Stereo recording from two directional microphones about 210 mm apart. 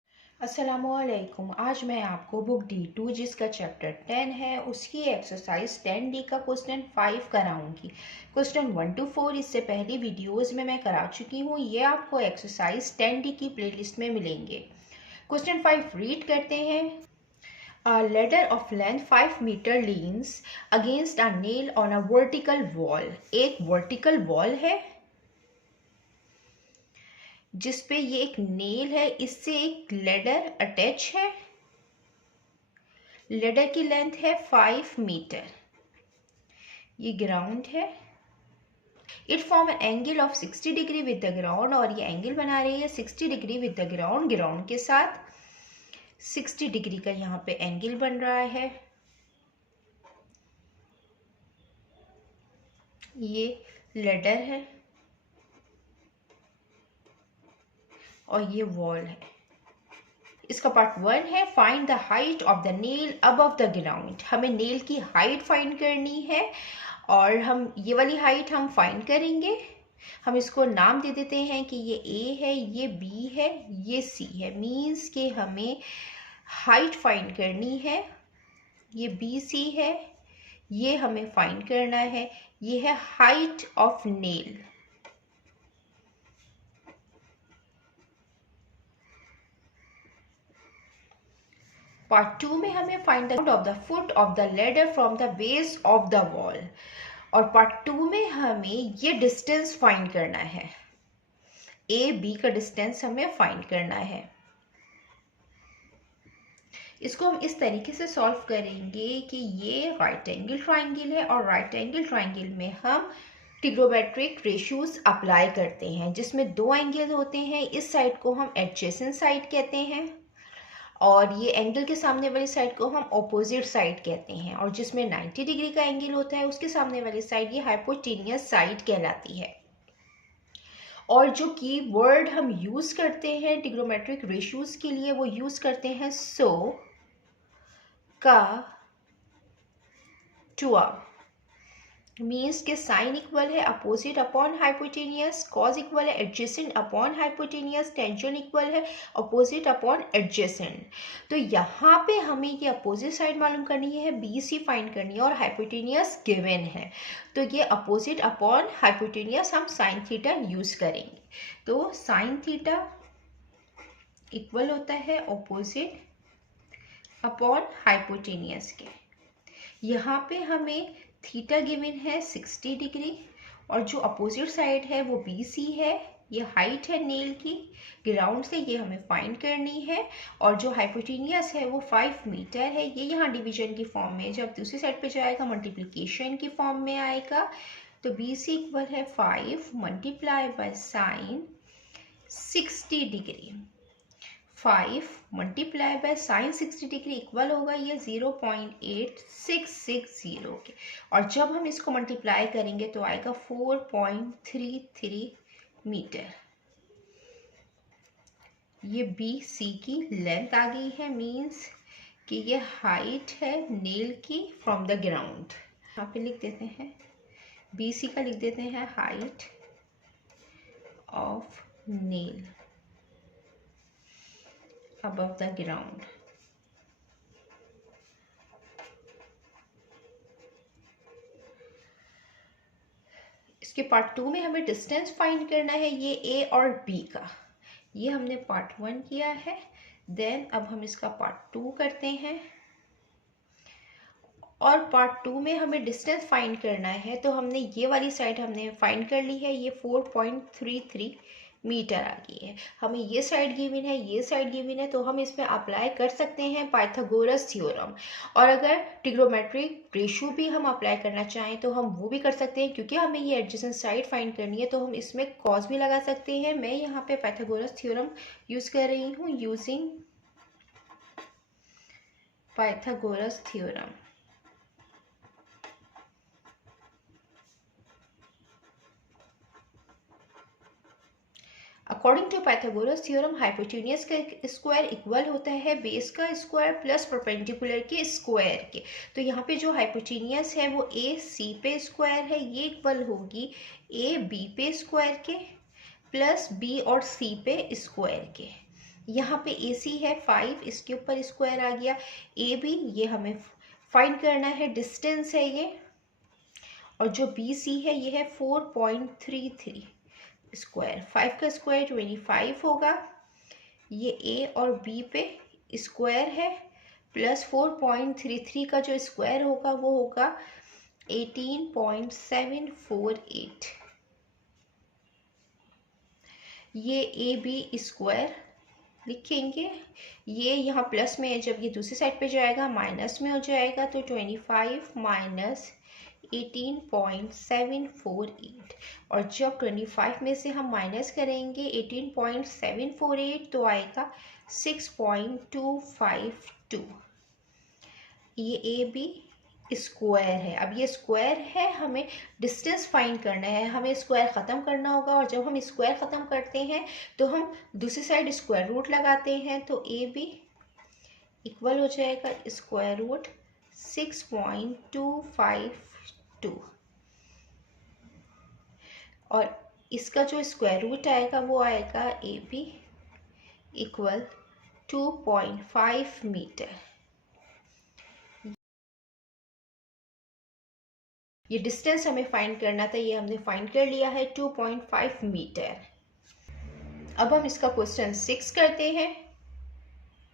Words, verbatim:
अस्सलामुअलैकुम। आज मैं आपको बुक डी टू जिसका चैप्टर टेन है उसकी एक्सरसाइज टेन डी का question five कराऊंगी। Question one two four इससे पहली वीडियोस में मैं करा चुकी हूँ, ये आपको एक्सरसाइज टेन डी की प्लेलिस्ट में मिलेंगे। क्वेश्चन फाइव रीड करते हैं। A ladder of length five meter leans against a nail on a vertical wall। एक vertical wall है जिस पे ये एक नेल है, इससे एक लेडर अटैच है। लेडर की लेंथ है फाइव मीटर। ये ग्राउंड है। It form an angle of sixty degree with the ground, और ये एंगल बना रही है sixty degree with the ground. Ground के साथ सिक्सटी डिग्री का यहाँ पे एंगल बन रहा है। ये लेडर है और ये वॉल है। इसका पार्ट वन है, find the height of the nail above the ground. हमें नेल की हाइट फाइंड करनी है और हम ये वाली हाइट हम फाइंड करेंगे। हम इसको नाम दे देते हैं कि ये ए है, ये बी है, ये सी है। मीन्स कि हमें हाइट फाइंड करनी है। ये बी सी है, ये हमें फाइंड करना है। ये है height of nail. Part two में हमें find the of the foot of the ladder from the base of the wall, और पार्ट टू में हमें ये डिस्टेंस फाइंड करना है। ए बी का डिस्टेंस हमें फाइंड करना है। इसको हम इस तरीके से सॉल्व करेंगे कि ये राइट एंगल ट्राइंगल है और राइट एंगल ट्राइंगल में हम ट्रिग्नोमेट्रिक रेशियोज अप्लाई करते हैं जिसमें दो एंगल होते हैं। इस साइड को हम एडजेसेंट साइड कहते हैं और ये एंगल के सामने वाली साइड को हम ऑपोजिट साइड कहते हैं, और जिसमें नाइन्टी डिग्री का एंगल होता है उसके सामने वाली साइड ये हाइपोटेनियस साइड कहलाती है। और जो की वर्ड हम यूज़ करते हैं ट्रिग्नोमेट्रिक रेशियोज के लिए वो यूज़ करते हैं सो का टुआ। मीन्स के साइन इक्वल है opposite upon hypotenuse, cause equal है adjacent upon hypotenuse, tangent equal है अपोजिट अपॉन एडजेसेंट। तो यहाँ पे हमें ये अपोजिट साइड मालूम करनी है, बी सी फाइंड करनी है और हाइपोटेनियस गिवन है। तो ये अपोजिट अपॉन हाइपोटेनियस हम साइन थीटा यूज करेंगे। तो साइन थीटा इक्वल होता है अपोजिट अपॉन हाइपोटेनियस के। यहाँ पे हमें थीटा गिवन है सिक्सटी डिग्री और जो अपोजिट साइड है वो बी सी है। ये हाइट है नेल की ग्राउंड से, ये हमें फाइंड करनी है। और जो हाइपोटेनियस है वो फाइव मीटर है। ये यहाँ डिवीजन की फॉर्म में, जब दूसरी साइड पे जाएगा मल्टीप्लिकेशन की फॉर्म में आएगा। तो बी सी इक्वल है five multiply by sine sixty degree. Five multiply by sine sixty degree equal होगा ये zero point eight six six zero के, और जब हम इसको मल्टीप्लाई करेंगे तो आएगा four point three three metre. ये बी सी की लेंथ आ गई है, मीन्स कि ये हाइट है नेल की फ्रॉम द ग्राउंड। यहाँ पे लिख देते हैं बी सी का, लिख देते हैं height of nail above the ground। इसके पार्ट टू में हमें डिस्टेंस फाइंड करना है, ये ए और बी का। ये हमने पार्ट वन किया है, देन अब हम इसका पार्ट टू करते हैं। और पार्ट टू में हमें डिस्टेंस फाइंड करना है, तो हमने ये वाली साइड हमने फाइंड कर ली है, ये four point three three metre आ गई है। हमें ये साइड गिवन है, ये साइड गिवन है, तो हम इसमें अप्लाई कर सकते हैं पाइथागोरस थ्योरम। और अगर ट्रिग्नोमेट्रिक रेशियो भी हम अप्लाई करना चाहें तो हम वो भी कर सकते हैं, क्योंकि हमें ये एडजेसेंट साइड फाइंड करनी है, तो हम इसमें कॉस भी लगा सकते हैं। मैं यहाँ पे पाइथागोरस थ्योरम यूज कर रही हूँ, using Pythagoras theorem. According to Pythagoras theorem hypotenuse का स्क्वायर इक्वल होता है बेस का स्क्वायर प्लस परपेंडिकुलर के स्क्वायर के। तो यहाँ पे जो हाइपोटेन्यूस है वो ए सी पे स्क्वायर है, ये इक्वल होगी ए बी पे स्क्वायर के प्लस बी और सी पे स्क्वायर के। यहाँ पे ए सी है फाइव, इसके ऊपर स्क्वायर आ गया। ए बी ये हमें फाइंड करना है, डिस्टेंस है ये, और जो बी सी है ये है four point three three square. Five का स्क्वायर ट्वेंटी फाइव होगा, ये ए और बी पे स्क्वायर है, plus four point three three का जो स्क्वायर होगा वो होगा eighteen point seven four eight. ये ए बी स्क्वायर लिखेंगे, ये यहाँ प्लस में है, जब ये दूसरी साइड पे जाएगा माइनस में हो जाएगा, तो twenty five minus eighteen point seven four eight. और जब पच्चीस में से हम माइनस करेंगे eighteen point seven four eight, तो आएगा six point two five to. ये ए बी स्क्वायर है। अब ये स्क्वायर है, हमें डिस्टेंस फाइंड करना है, हमें स्क्वायर ख़त्म करना होगा। और जब हम स्क्वायर ख़त्म करते हैं तो हम दूसरी साइड स्क्वायर रूट लगाते हैं, तो ए बी इक्वल हो जाएगा square root six point two five to. और इसका जो स्क्वायर रूट आएगा वो आएगा A B equal two point five metre. ये डिस्टेंस हमें फाइंड करना था, ये हमने फाइंड कर लिया है टू पॉइंट फाइव मीटर। अब हम इसका क्वेश्चन सिक्स करते हैं।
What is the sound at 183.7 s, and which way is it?
Speech, 45° left (ahead or behind).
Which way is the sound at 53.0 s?
40° left (ahead or behind).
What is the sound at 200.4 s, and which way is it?
Speech, 45° left (ahead or behind).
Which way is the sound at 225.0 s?
45° left (ahead or behind).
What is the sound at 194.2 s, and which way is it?
Speech, 45° left (ahead or behind).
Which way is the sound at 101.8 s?
40° left (ahead or behind).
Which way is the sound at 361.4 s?
40° left (ahead or behind).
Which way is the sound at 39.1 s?
40° left (ahead or behind).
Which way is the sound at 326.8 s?
40° left (ahead or behind).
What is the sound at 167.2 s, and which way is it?
Speech, 45° left (ahead or behind).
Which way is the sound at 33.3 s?
40° left (ahead or behind).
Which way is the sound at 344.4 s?
40° left (ahead or behind).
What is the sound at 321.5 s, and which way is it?
A woman's voice, 40° left (ahead or behind).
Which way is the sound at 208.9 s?
45° left (ahead or behind).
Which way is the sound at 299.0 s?
40° left (ahead or behind).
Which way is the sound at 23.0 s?
40° left (ahead or behind).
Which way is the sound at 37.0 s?
40° left (ahead or behind).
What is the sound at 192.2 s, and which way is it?
Speech, 45° left (ahead or behind).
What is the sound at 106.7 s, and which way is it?
A woman's voice, 45° left (ahead or behind).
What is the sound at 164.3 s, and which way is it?
Speech, 45° left (ahead or behind).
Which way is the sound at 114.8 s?
40° left (ahead or behind).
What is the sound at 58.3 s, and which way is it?
Speech, 45° left (ahead or behind).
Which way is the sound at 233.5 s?
40° left (ahead or behind).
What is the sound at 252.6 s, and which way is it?
A woman's voice, 35° left (ahead or behind).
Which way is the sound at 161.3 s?
45° left (ahead or behind).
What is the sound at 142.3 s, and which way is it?
A woman's voice, 40° left (ahead or behind).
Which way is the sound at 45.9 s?
40° left (ahead or behind).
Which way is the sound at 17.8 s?
40° left (ahead or behind).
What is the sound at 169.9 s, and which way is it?
Speech, 45° left (ahead or behind).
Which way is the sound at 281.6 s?
40° left (ahead or behind).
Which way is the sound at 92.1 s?
40° left (ahead or behind).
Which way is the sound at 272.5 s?
40° left (ahead or behind).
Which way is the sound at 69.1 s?
40° left (ahead or behind).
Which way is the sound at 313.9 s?
40° left (ahead or behind).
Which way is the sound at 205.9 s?
45° left (ahead or behind).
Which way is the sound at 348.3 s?
40° left (ahead or behind).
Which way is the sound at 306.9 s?
40° left (ahead or behind).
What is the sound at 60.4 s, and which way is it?
A woman's voice, 40° left (ahead or behind).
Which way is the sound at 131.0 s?
35° left (ahead or behind).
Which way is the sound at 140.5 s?
35° left (ahead or behind).